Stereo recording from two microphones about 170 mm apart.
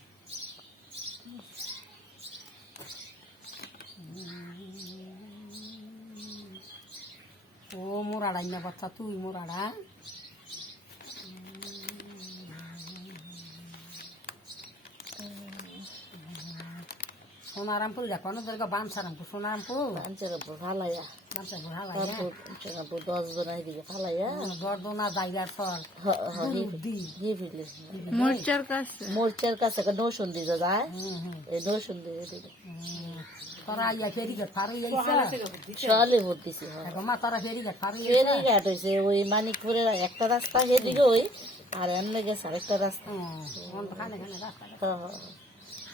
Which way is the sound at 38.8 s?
25° right (ahead or behind).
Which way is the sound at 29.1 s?
20° right (ahead or behind).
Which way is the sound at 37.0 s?
25° left (ahead or behind).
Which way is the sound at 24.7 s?
20° left (ahead or behind).